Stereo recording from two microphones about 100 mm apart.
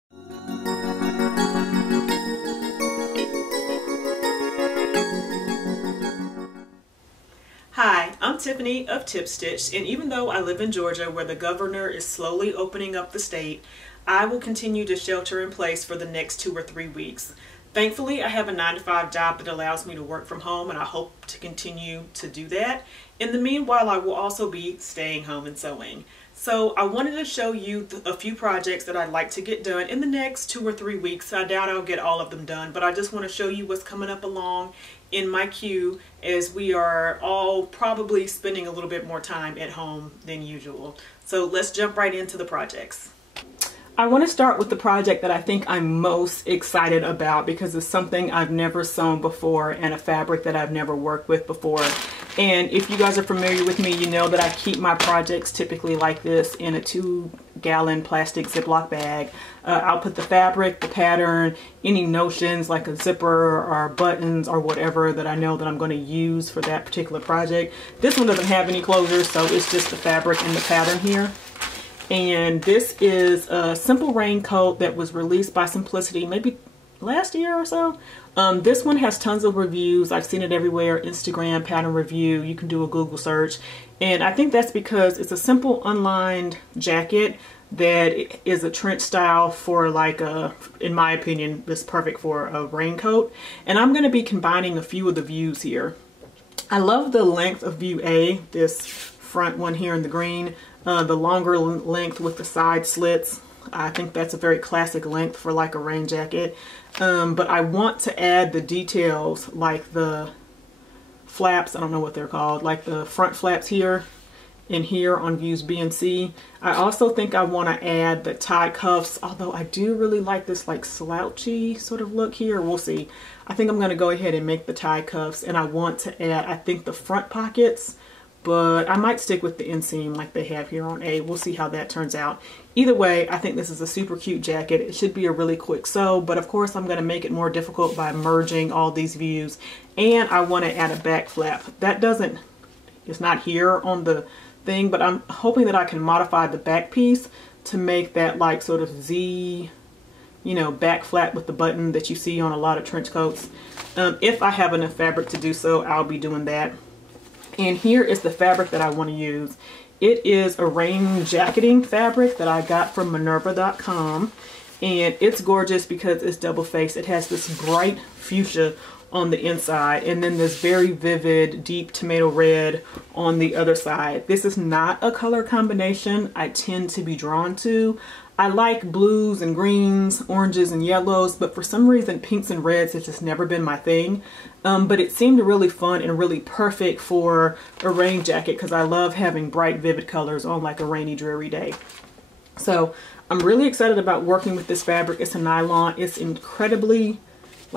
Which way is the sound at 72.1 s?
10° left (ahead or behind).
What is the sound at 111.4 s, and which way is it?
Speech, 10° left (ahead or behind).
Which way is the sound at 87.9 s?
5° left (ahead or behind).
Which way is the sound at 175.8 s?
20° left (ahead or behind).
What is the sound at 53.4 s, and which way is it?
Speech, 5° right (ahead or behind).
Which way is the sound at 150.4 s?
10° left (ahead or behind).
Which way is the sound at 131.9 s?
10° left (ahead or behind).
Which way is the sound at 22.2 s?
Centre (ahead or behind).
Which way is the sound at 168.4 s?
10° left (ahead or behind).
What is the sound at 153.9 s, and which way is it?
Speech, 5° left (ahead or behind).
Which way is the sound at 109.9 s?
10° left (ahead or behind).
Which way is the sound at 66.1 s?
10° left (ahead or behind).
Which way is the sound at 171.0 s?
15° left (ahead or behind).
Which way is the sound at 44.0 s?
15° left (ahead or behind).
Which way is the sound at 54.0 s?
10° left (ahead or behind).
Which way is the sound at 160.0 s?
5° left (ahead or behind).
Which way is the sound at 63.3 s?
20° left (ahead or behind).